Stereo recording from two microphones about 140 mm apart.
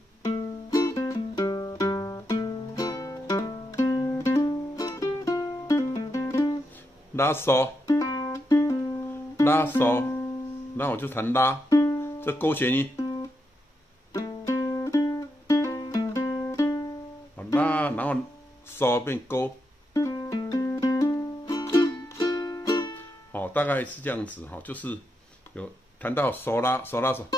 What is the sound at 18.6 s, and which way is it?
Speech, 15° left (ahead or behind).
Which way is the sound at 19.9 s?
25° left (ahead or behind).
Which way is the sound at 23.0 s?
15° left (ahead or behind).